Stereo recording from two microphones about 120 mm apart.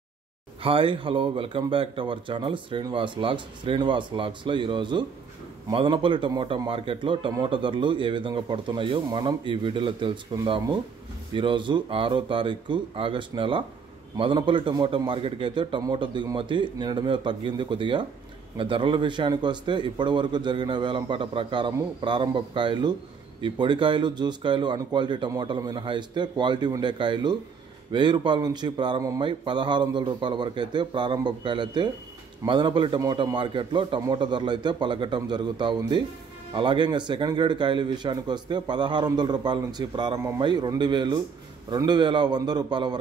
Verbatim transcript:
Hi hello welcome back to our channel Srinivas vlogs. Srinivas వ్లాగ్స్లో ఈరోజు Madanapalle tomato మార్కెట్లో tomato ధరలు ఏ విధంగా పడుతున్నాయో మనం ఈ వీడియోలో తెలుసుకుందాము. ఈరోజు ఆరో తారీఖు ఆగస్టు నెల. మదనపల్లి టమోటా మార్కెట్కి అయితే టమోటా దిగుమతి నిన్నడమే తగ్గింది కొద్దిగా. ధరల విషయానికి వస్తే ఇప్పటి వరకు జరిగిన వేలంపాట ప్రకారము ప్రారంభ కాయలు, ఈ పొడి కాయలు, జ్యూస్ కాయలు, అన్ క్వాలిటీ టమోటాలు మినహాయిస్తే క్వాలిటీ ఉండే కాయలు వెయ్యి రూపాయల నుంచి ప్రారంభమై పదహారు వందల రూపాయల వరకు అయితే ప్రారంభ కాయలు అయితే మదనపల్లి టమోటా మార్కెట్లో టమోటా ధరలు అయితే పలకటం జరుగుతూ ఉంది. అలాగే ఇంకా సెకండ్ గ్రేడ్ కాయల విషయానికి వస్తే పదహారు వందల రూపాయల నుంచి ప్రారంభమై రెండు వేలు రెండు వేల వంద రూపాయల వరకు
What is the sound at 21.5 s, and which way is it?
A man's voice, 40° right (ahead or behind).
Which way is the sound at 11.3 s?
45° right (ahead or behind).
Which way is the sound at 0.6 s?
50° right (ahead or behind).